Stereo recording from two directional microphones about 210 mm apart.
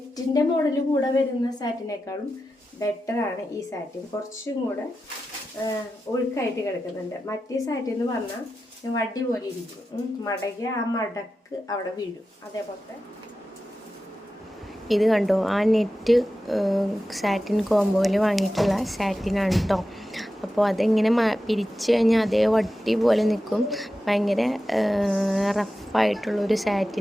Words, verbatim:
നെറ്റിൻ്റെ മോഡൽ കൂടെ വരുന്ന സാറ്റിനേക്കാളും ബെറ്ററാണ് ഈ സാറ്റിൻ. കുറച്ചും കൂടെ ഒഴുക്കായിട്ട് കിടക്കുന്നുണ്ട്. മറ്റേ സാറ്റിൻ എന്ന് പറഞ്ഞാൽ വടി പോലെ ഇരിക്കും, മടകിയ ആ മടക്ക് അവിടെ വീഴും. അതേപോലത്തെ ഇത് കണ്ടോ, ആ നെറ്റ് സാറ്റിൻ കോംബോയിൽ വാങ്ങിയിട്ടുള്ള സാറ്റിനാണ് കേട്ടോ. അപ്പോൾ അതെങ്ങനെ പിരിച്ച് കഴിഞ്ഞാൽ അതേ വട്ടി പോലെ നിൽക്കും. ഭയങ്കര റഫായിട്ടുള്ളൊരു സാറ്റിൻ.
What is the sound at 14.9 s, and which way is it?
A woman's voice, centre (ahead or behind).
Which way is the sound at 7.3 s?
15° left (ahead or behind).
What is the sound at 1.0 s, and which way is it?
A woman's voice, 20° left (ahead or behind).